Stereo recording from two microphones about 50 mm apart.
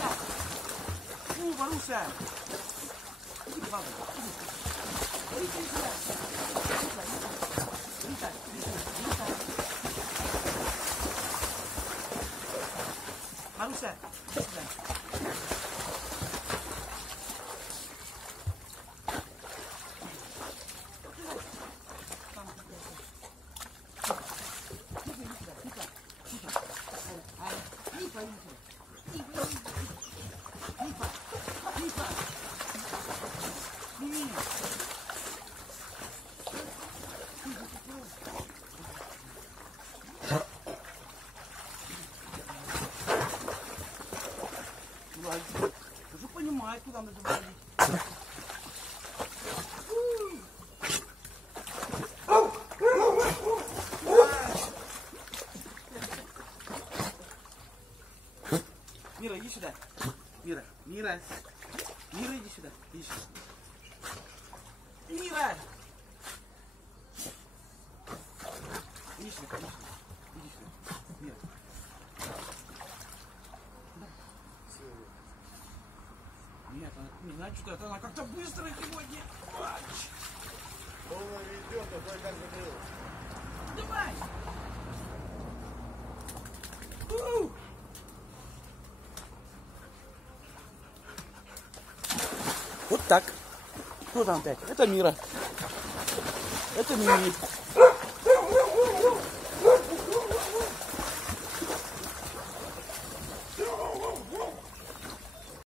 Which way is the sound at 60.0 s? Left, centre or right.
Centre.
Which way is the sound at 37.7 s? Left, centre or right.
Centre.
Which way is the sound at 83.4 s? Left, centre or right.
Right.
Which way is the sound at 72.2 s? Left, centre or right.
Centre.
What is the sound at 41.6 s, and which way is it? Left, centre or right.
Boat, centre.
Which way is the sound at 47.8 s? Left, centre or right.
Centre.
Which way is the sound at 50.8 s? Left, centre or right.
Centre.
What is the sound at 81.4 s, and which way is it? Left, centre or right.
Speech, right.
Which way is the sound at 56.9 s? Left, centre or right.
Centre.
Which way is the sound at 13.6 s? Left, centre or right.
Centre.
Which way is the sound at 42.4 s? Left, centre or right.
Centre.